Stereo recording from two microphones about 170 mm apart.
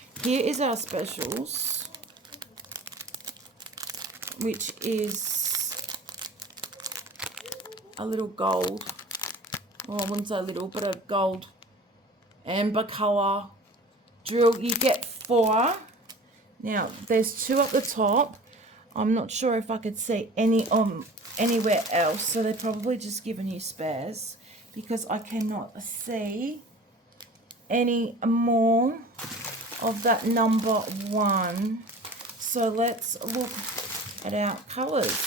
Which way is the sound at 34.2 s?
40° right (ahead or behind).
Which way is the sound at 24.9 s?
50° right (ahead or behind).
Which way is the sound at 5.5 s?
20° right (ahead or behind).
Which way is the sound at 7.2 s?
5° right (ahead or behind).